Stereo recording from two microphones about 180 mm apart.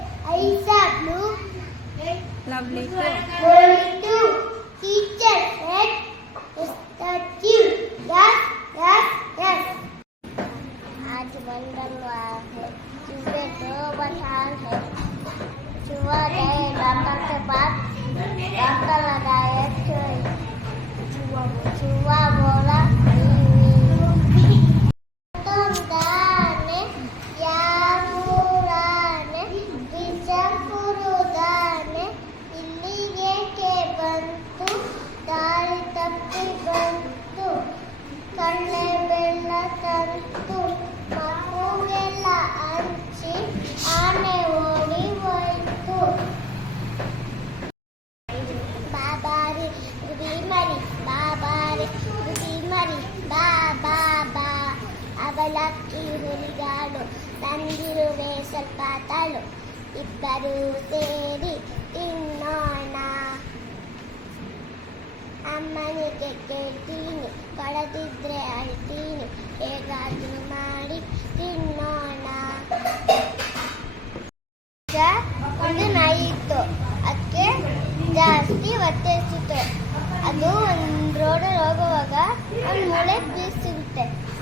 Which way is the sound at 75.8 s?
20° right (ahead or behind).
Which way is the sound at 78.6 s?
20° right (ahead or behind).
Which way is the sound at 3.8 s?
20° right (ahead or behind).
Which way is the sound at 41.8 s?
15° right (ahead or behind).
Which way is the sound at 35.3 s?
20° right (ahead or behind).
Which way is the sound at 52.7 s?
20° right (ahead or behind).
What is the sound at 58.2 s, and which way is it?
Child singing, 20° right (ahead or behind).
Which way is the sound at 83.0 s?
20° right (ahead or behind).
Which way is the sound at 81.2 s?
20° right (ahead or behind).